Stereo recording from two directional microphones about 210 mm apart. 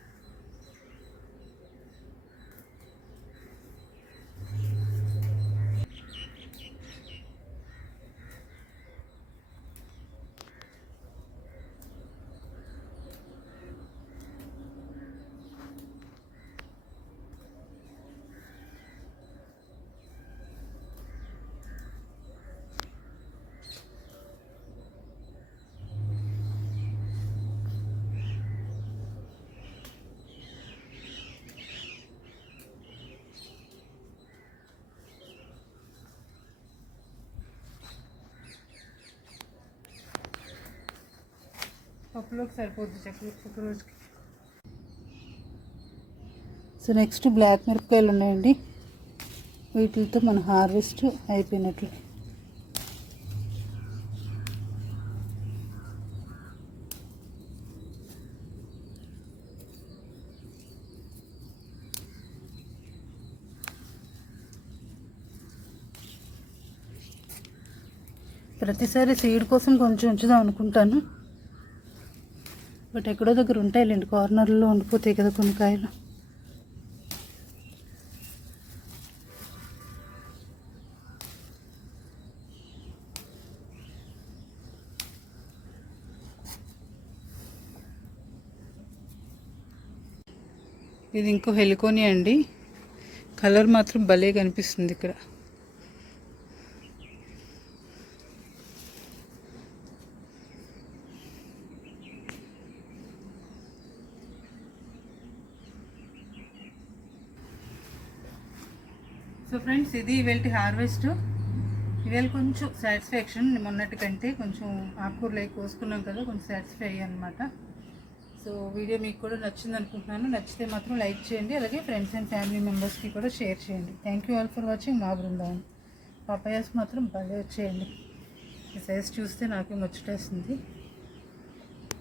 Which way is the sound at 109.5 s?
5° right (ahead or behind).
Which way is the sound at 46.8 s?
25° right (ahead or behind).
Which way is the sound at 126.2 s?
Centre (ahead or behind).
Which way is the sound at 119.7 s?
10° right (ahead or behind).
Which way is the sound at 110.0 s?
5° right (ahead or behind).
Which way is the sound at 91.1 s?
Centre (ahead or behind).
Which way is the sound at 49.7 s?
20° right (ahead or behind).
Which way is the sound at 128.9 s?
Centre (ahead or behind).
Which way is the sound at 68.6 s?
10° left (ahead or behind).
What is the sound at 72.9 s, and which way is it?
Speech, 5° left (ahead or behind).